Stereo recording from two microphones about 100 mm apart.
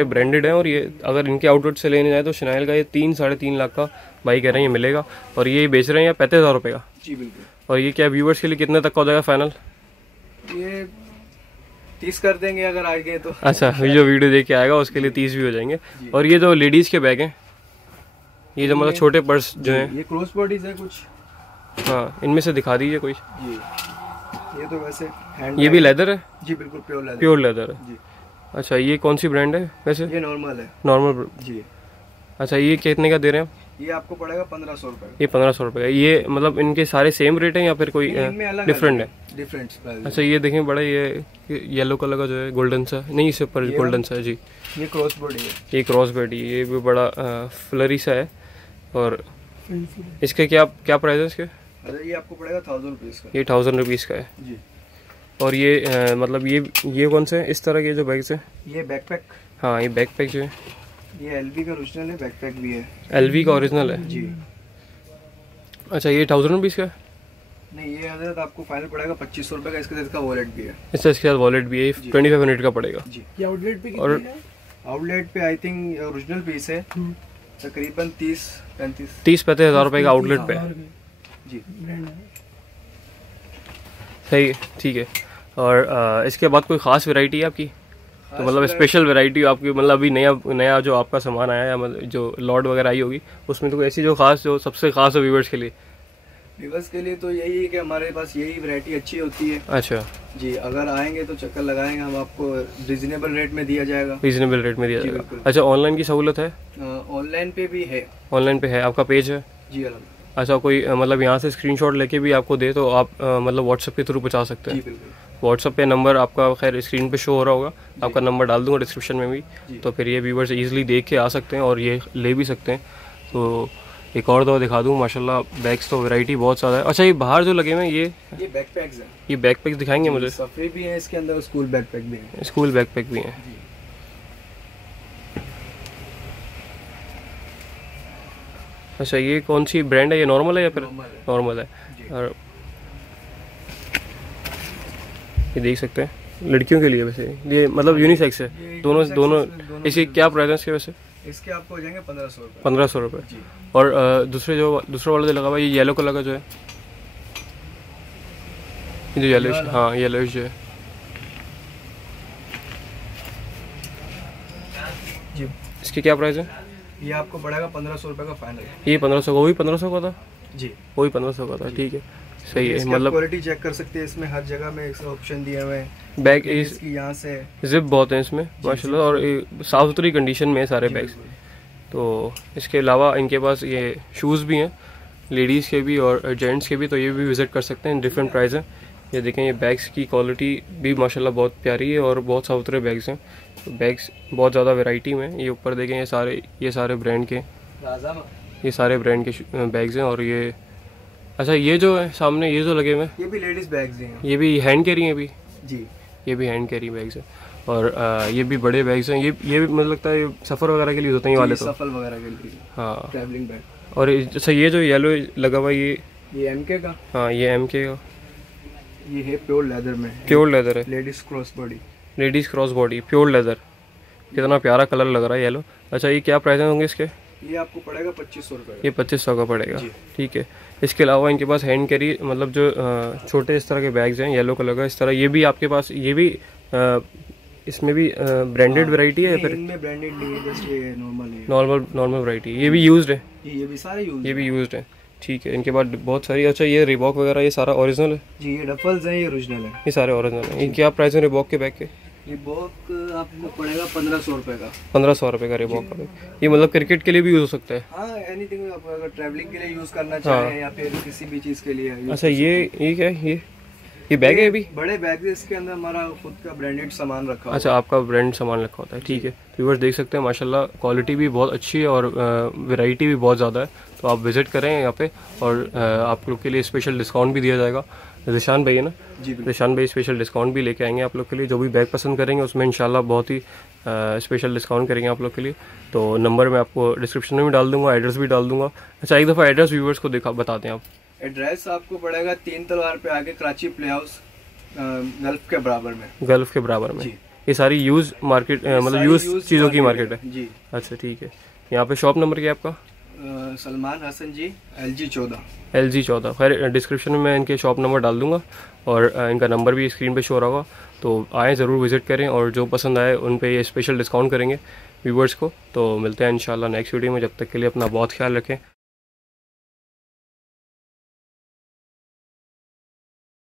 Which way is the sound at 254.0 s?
10° right (ahead or behind).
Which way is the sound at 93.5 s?
35° right (ahead or behind).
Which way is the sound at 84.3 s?
10° left (ahead or behind).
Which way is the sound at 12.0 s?
10° right (ahead or behind).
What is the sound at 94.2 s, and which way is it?
Speech, 15° right (ahead or behind).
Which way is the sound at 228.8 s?
10° right (ahead or behind).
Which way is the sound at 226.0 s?
15° right (ahead or behind).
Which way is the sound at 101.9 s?
10° left (ahead or behind).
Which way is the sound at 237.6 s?
35° right (ahead or behind).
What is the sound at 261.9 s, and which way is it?
Speech, 20° right (ahead or behind).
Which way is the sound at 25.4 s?
Centre (ahead or behind).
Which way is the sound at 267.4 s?
5° right (ahead or behind).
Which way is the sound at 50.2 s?
Centre (ahead or behind).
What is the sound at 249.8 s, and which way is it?
Speech, 15° right (ahead or behind).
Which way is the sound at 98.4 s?
5° left (ahead or behind).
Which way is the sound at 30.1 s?
25° right (ahead or behind).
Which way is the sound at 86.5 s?
15° right (ahead or behind).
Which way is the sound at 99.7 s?
5° right (ahead or behind).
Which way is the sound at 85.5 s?
20° right (ahead or behind).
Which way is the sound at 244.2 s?
Centre (ahead or behind).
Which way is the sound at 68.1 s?
Centre (ahead or behind).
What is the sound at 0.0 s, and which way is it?
Speech, centre (ahead or behind).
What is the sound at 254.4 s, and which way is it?
Speech, 5° right (ahead or behind).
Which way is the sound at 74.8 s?
10° right (ahead or behind).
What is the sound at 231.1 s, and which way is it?
Speech, centre (ahead or behind).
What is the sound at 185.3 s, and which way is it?
Speech, centre (ahead or behind).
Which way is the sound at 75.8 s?
5° right (ahead or behind).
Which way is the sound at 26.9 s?
15° right (ahead or behind).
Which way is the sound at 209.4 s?
25° right (ahead or behind).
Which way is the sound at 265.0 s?
20° left (ahead or behind).